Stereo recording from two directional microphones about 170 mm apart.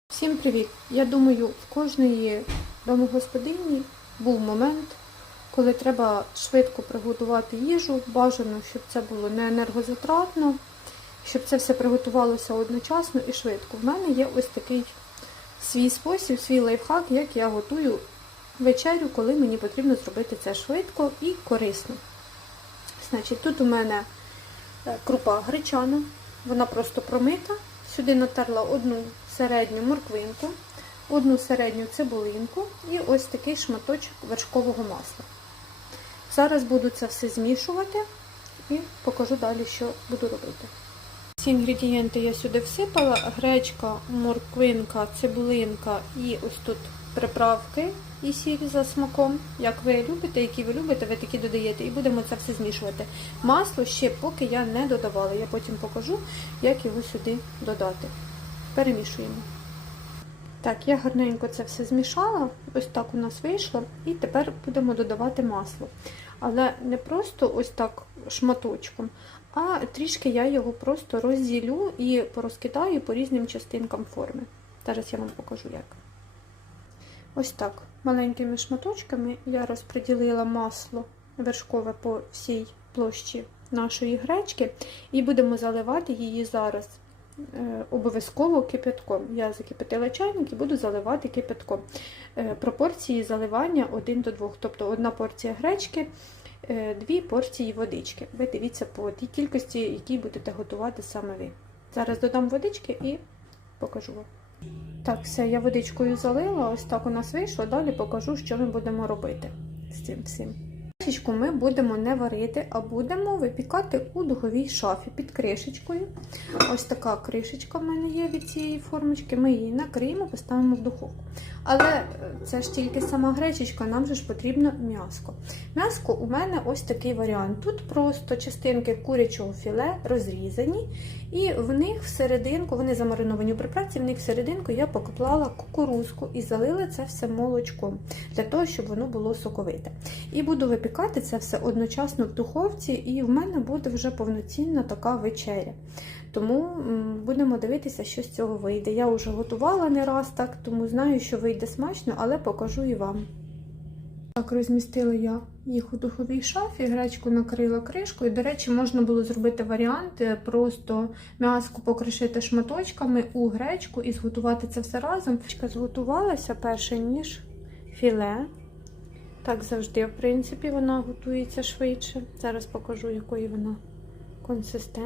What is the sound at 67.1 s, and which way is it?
A woman's voice, 25° left (ahead or behind).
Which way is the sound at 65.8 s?
20° left (ahead or behind).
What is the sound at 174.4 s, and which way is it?
A woman's voice, 10° left (ahead or behind).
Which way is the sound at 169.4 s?
10° left (ahead or behind).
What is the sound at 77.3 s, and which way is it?
A woman's voice, 20° left (ahead or behind).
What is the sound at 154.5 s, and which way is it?
A woman's voice, 20° left (ahead or behind).